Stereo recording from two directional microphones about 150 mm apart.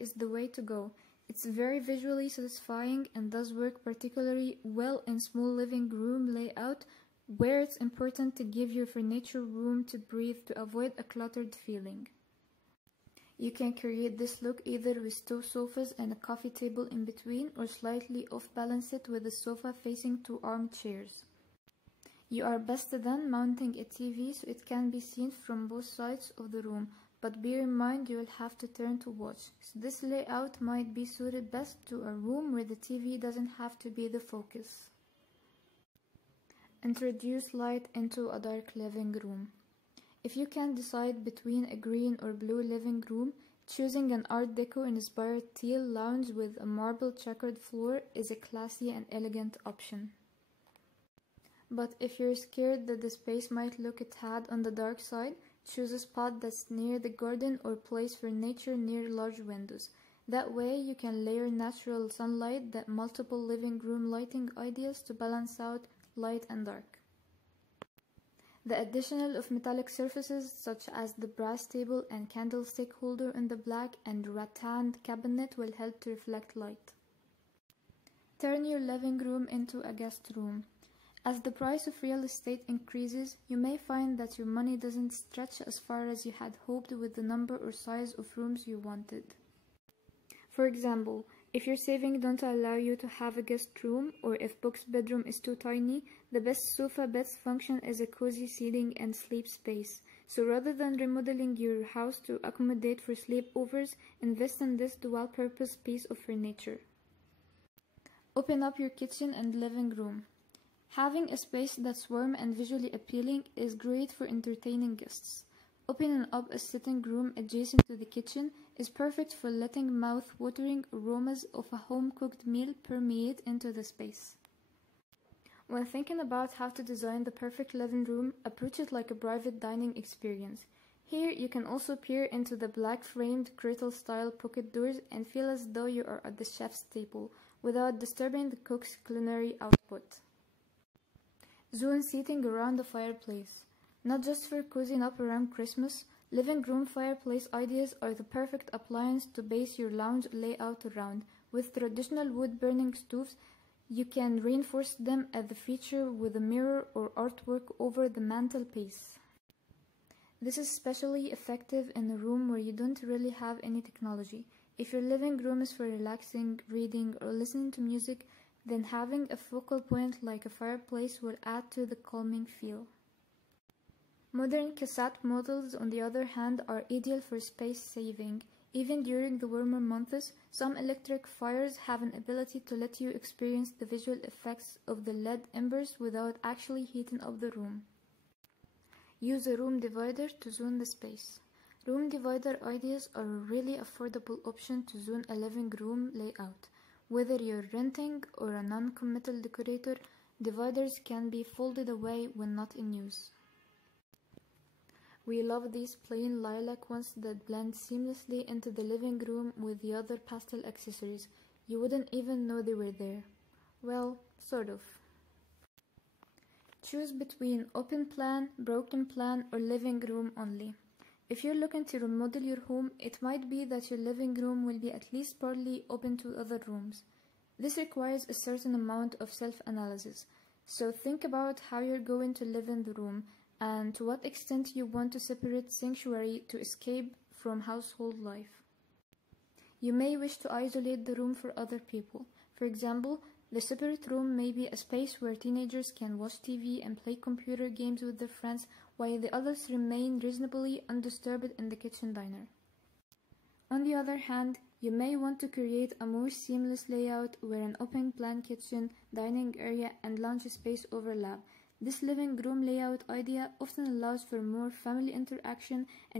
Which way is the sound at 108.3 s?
30° left (ahead or behind).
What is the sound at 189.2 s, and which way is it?
Speech, 20° left (ahead or behind).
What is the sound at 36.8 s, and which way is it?
Speech, 10° left (ahead or behind).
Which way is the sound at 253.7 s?
25° left (ahead or behind).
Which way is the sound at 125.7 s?
15° left (ahead or behind).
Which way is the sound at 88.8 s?
10° left (ahead or behind).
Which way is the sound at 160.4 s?
25° left (ahead or behind).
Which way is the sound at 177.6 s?
25° left (ahead or behind).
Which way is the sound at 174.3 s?
20° left (ahead or behind).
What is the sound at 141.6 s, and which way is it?
Speech, 15° left (ahead or behind).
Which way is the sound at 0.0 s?
30° left (ahead or behind).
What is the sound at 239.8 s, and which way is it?
Speech, 25° left (ahead or behind).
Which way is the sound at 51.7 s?
25° left (ahead or behind).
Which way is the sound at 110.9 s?
35° left (ahead or behind).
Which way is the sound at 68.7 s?
25° left (ahead or behind).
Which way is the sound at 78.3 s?
25° left (ahead or behind).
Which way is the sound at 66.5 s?
15° left (ahead or behind).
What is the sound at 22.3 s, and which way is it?
Speech, 25° left (ahead or behind).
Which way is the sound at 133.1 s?
25° left (ahead or behind).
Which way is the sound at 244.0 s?
25° left (ahead or behind).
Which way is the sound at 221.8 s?
25° left (ahead or behind).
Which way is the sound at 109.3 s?
40° left (ahead or behind).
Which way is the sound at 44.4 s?
30° left (ahead or behind).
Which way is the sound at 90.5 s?
15° left (ahead or behind).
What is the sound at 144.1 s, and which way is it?
Speech, 20° left (ahead or behind).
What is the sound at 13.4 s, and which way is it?
Speech, 25° left (ahead or behind).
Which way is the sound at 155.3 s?
30° left (ahead or behind).